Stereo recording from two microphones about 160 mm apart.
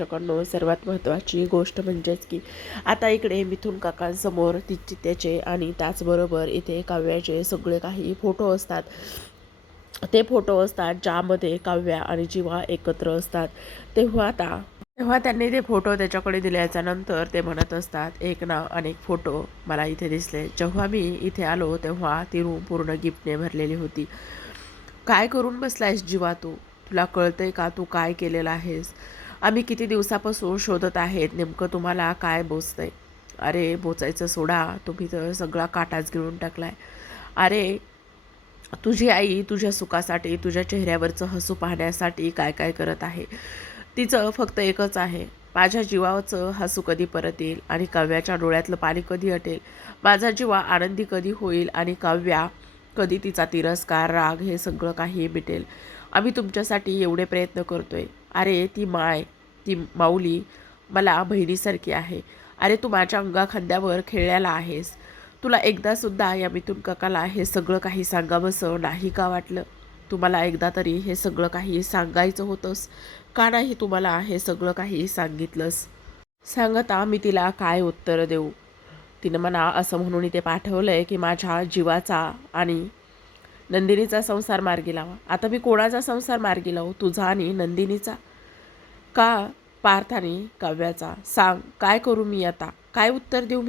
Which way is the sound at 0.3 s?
10° left (ahead or behind).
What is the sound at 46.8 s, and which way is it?
Speech, 15° left (ahead or behind).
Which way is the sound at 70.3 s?
15° left (ahead or behind).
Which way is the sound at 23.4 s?
15° left (ahead or behind).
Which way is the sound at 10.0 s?
5° left (ahead or behind).